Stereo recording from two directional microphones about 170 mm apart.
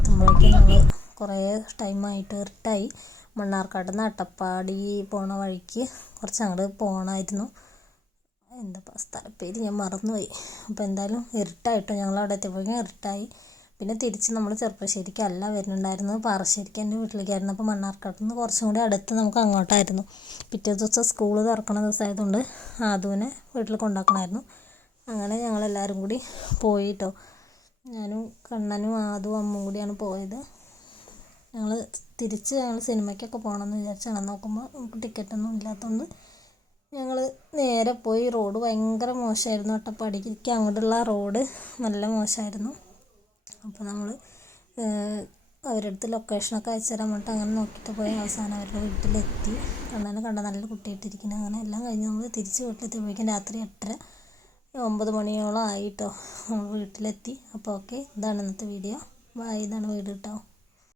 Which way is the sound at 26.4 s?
30° left (ahead or behind).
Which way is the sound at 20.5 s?
25° left (ahead or behind).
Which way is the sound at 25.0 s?
10° left (ahead or behind).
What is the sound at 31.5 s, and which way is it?
A woman's voice, 25° left (ahead or behind).